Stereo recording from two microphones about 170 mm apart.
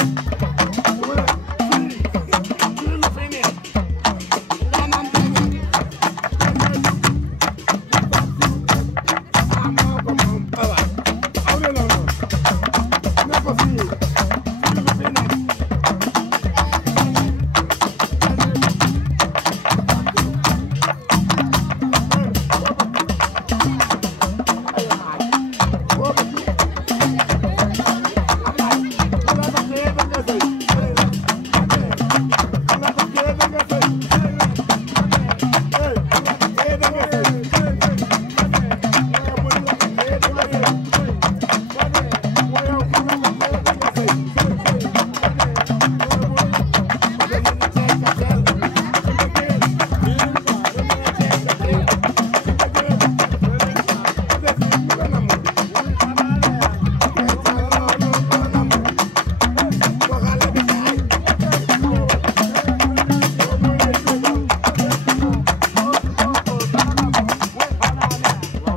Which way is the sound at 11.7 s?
30° left (ahead or behind).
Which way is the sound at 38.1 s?
45° left (ahead or behind).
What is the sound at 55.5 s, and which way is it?
Music, 40° left (ahead or behind).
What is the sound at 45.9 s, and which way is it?
Music, 35° left (ahead or behind).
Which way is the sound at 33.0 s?
25° left (ahead or behind).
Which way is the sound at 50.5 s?
30° left (ahead or behind).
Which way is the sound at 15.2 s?
35° left (ahead or behind).